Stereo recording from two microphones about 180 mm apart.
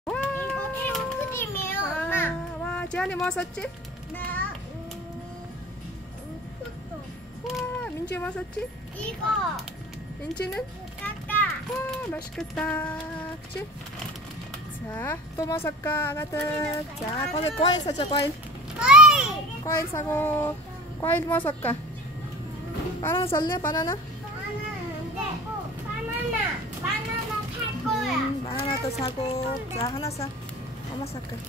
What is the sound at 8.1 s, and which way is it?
A woman's voice, 10° left (ahead or behind).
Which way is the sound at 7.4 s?
Centre (ahead or behind).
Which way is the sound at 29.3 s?
20° left (ahead or behind).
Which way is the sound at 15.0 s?
15° left (ahead or behind).